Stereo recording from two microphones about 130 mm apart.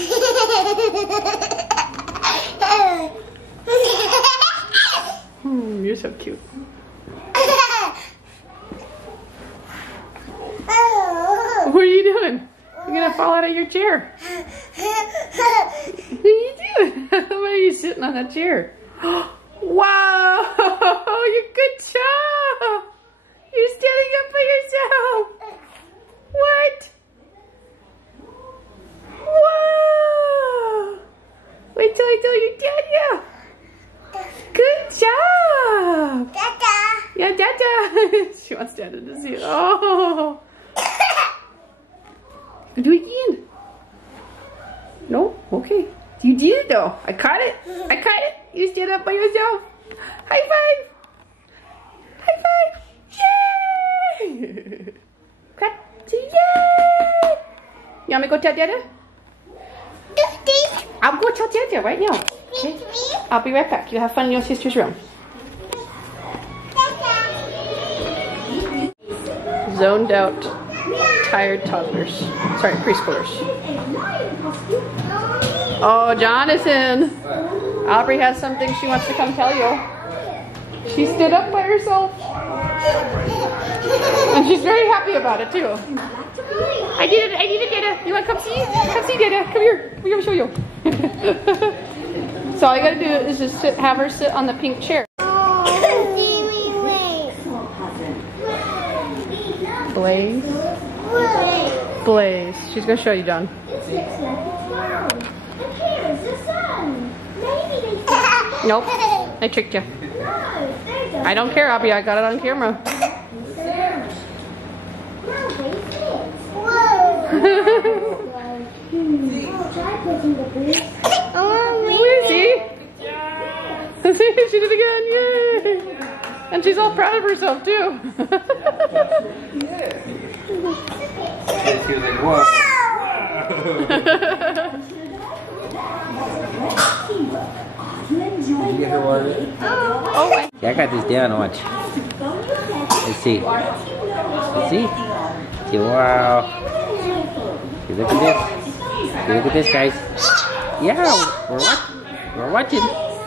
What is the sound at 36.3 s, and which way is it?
Babbling, 5° left (ahead or behind).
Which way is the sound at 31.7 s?
15° right (ahead or behind).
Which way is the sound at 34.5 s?
15° right (ahead or behind).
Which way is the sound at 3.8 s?
15° right (ahead or behind).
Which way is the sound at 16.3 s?
15° right (ahead or behind).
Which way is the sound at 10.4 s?
10° right (ahead or behind).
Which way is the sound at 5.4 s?
15° right (ahead or behind).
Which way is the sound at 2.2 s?
10° left (ahead or behind).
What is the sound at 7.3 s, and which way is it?
Laughter, 10° right (ahead or behind).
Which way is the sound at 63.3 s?
10° right (ahead or behind).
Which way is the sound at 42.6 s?
15° right (ahead or behind).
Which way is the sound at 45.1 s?
20° right (ahead or behind).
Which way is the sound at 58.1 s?
15° right (ahead or behind).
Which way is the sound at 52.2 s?
15° right (ahead or behind).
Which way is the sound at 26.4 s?
15° right (ahead or behind).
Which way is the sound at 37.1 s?
15° right (ahead or behind).